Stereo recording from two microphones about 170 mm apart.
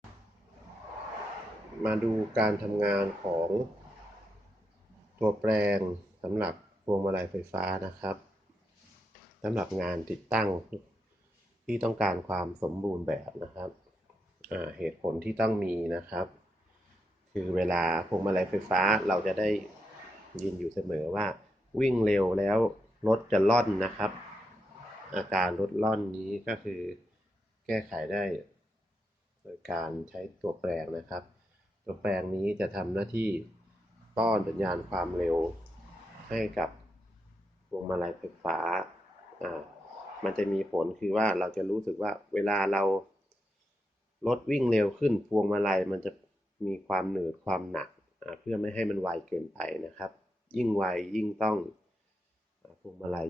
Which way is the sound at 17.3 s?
Centre (ahead or behind).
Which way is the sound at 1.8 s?
5° right (ahead or behind).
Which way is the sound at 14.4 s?
10° right (ahead or behind).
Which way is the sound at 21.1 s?
Centre (ahead or behind).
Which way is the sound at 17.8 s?
5° right (ahead or behind).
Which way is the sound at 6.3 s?
10° right (ahead or behind).